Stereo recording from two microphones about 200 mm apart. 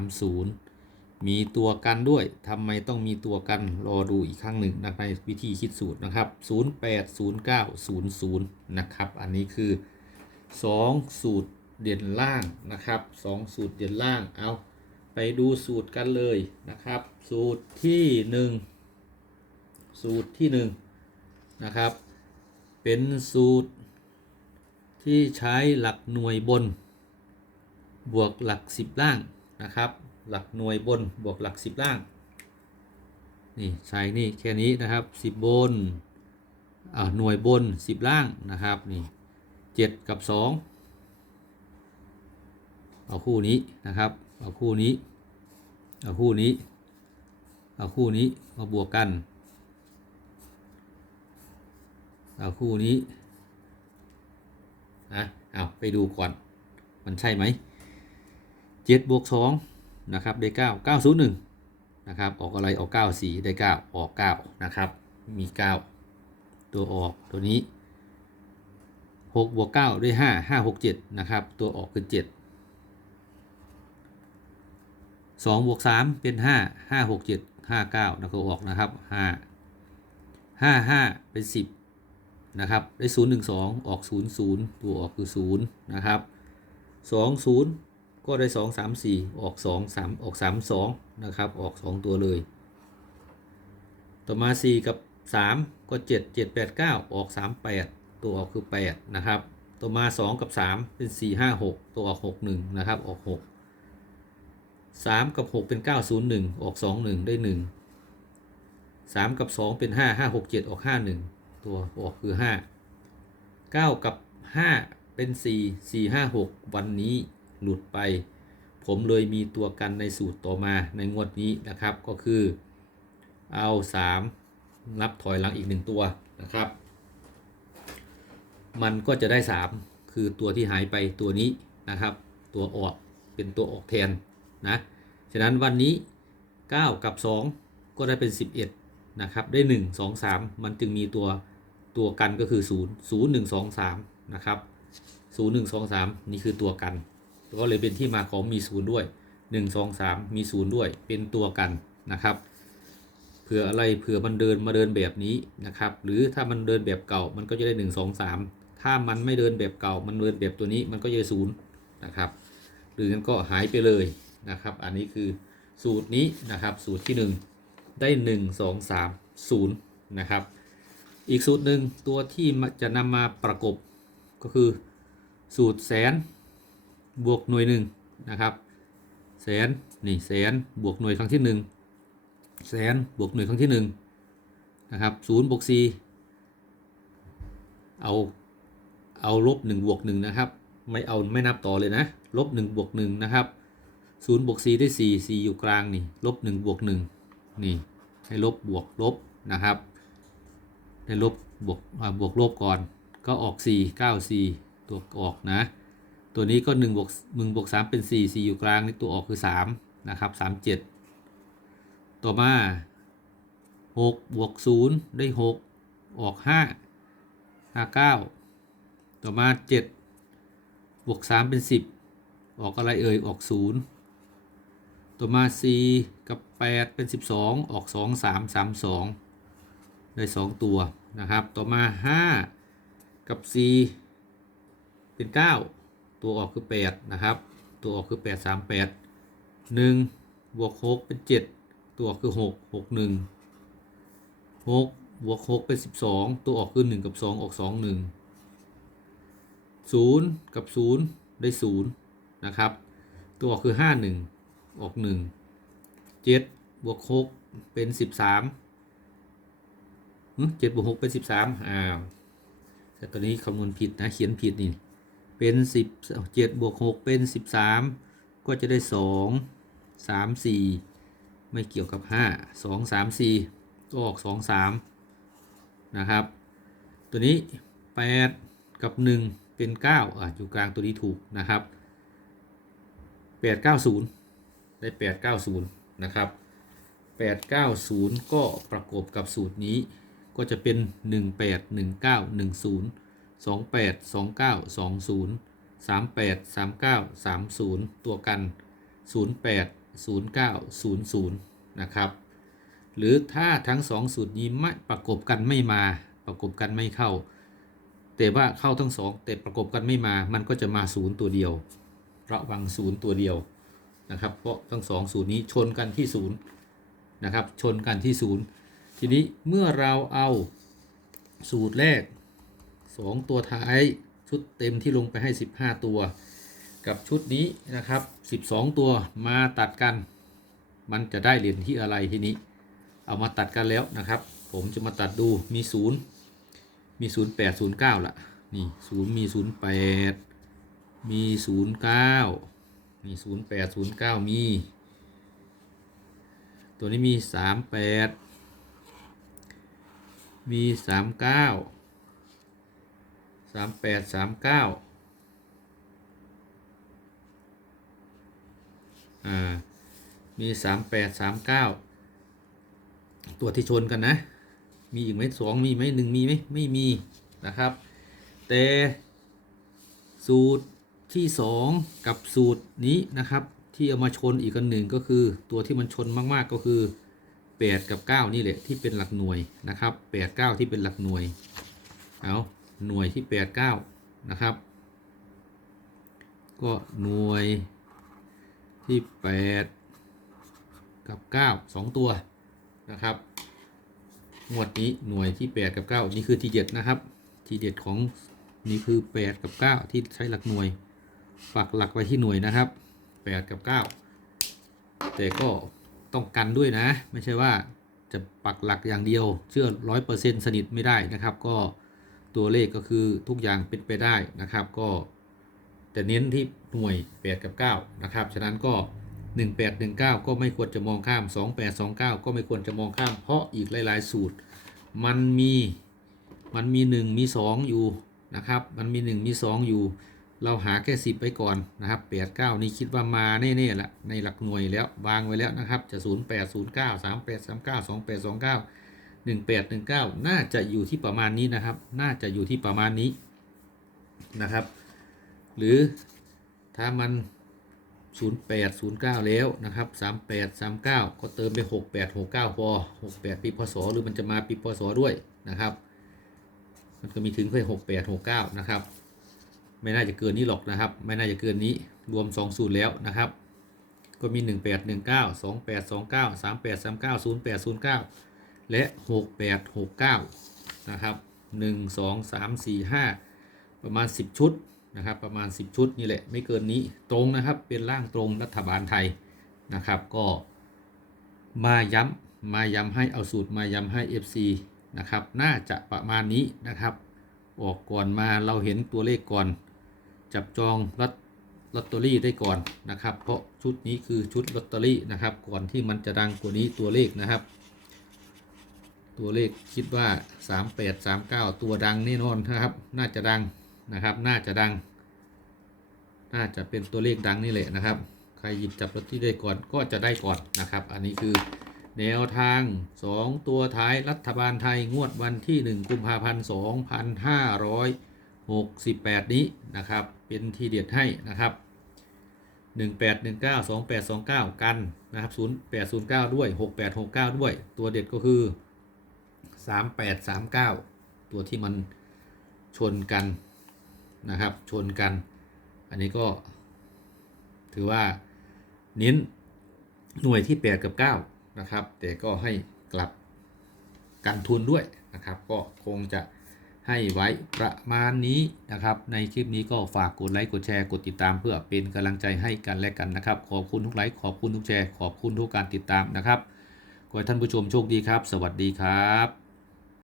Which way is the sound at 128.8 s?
60° left (ahead or behind).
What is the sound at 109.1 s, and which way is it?
Speech, 65° left (ahead or behind).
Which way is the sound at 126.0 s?
50° left (ahead or behind).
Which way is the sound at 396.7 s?
60° left (ahead or behind).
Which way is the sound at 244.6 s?
65° left (ahead or behind).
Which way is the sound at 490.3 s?
65° left (ahead or behind).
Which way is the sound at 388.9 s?
60° left (ahead or behind).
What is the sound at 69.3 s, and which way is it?
Speech, 65° left (ahead or behind).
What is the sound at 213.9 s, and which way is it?
Speech, 65° left (ahead or behind).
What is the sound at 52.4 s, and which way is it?
Speech, 65° left (ahead or behind).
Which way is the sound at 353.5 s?
65° left (ahead or behind).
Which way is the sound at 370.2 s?
70° left (ahead or behind).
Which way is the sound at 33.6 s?
70° left (ahead or behind).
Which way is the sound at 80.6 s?
60° left (ahead or behind).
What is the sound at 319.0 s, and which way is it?
Speech, 65° left (ahead or behind).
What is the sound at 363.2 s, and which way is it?
Speech, 65° left (ahead or behind).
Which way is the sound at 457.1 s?
60° left (ahead or behind).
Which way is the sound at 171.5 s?
60° left (ahead or behind).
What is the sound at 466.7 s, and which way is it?
Speech, 55° left (ahead or behind).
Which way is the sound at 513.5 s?
60° left (ahead or behind).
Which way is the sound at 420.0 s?
60° left (ahead or behind).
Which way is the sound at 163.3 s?
60° left (ahead or behind).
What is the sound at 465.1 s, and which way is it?
Speech, 55° left (ahead or behind).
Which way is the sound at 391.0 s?
55° left (ahead or behind).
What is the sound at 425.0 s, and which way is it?
Speech, 60° left (ahead or behind).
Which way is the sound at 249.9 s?
65° left (ahead or behind).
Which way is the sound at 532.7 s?
60° left (ahead or behind).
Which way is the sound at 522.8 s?
65° left (ahead or behind).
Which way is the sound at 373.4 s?
65° left (ahead or behind).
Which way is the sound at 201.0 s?
65° left (ahead or behind).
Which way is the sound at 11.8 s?
55° left (ahead or behind).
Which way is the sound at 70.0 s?
65° left (ahead or behind).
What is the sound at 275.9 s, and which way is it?
Speech, 65° left (ahead or behind).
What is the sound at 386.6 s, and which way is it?
Speech, 60° left (ahead or behind).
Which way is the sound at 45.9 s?
65° left (ahead or behind).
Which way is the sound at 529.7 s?
55° left (ahead or behind).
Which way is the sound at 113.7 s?
60° left (ahead or behind).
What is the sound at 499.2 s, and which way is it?
Speech, 50° left (ahead or behind).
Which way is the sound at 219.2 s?
65° left (ahead or behind).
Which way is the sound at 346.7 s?
65° left (ahead or behind).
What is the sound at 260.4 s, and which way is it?
Speech, 65° left (ahead or behind).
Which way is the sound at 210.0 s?
65° left (ahead or behind).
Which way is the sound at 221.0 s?
65° left (ahead or behind).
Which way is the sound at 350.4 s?
65° left (ahead or behind).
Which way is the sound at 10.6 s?
45° left (ahead or behind).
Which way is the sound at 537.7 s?
55° left (ahead or behind).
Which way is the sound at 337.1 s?
65° left (ahead or behind).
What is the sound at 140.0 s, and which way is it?
Speech, 65° left (ahead or behind).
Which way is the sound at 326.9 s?
65° left (ahead or behind).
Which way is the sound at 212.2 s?
65° left (ahead or behind).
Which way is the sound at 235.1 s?
65° left (ahead or behind).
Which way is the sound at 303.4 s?
60° left (ahead or behind).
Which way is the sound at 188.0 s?
60° left (ahead or behind).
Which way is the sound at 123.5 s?
65° left (ahead or behind).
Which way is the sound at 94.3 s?
65° left (ahead or behind).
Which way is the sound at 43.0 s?
65° left (ahead or behind).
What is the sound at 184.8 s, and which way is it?
Speech, 65° left (ahead or behind).